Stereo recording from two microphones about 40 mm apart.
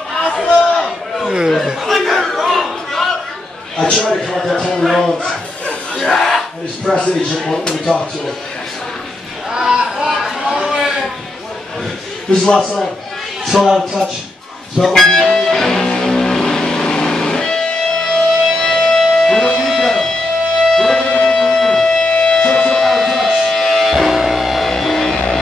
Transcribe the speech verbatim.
I tried to contact Henry Rollins and his press agent won't let me talk to him. This is the last song. It's called Out of Touch. It's about my We don't need them. We don't need them. So it's out of touch.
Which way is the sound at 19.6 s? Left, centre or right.
Centre.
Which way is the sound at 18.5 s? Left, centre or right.
Centre.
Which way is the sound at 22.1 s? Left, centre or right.
Left.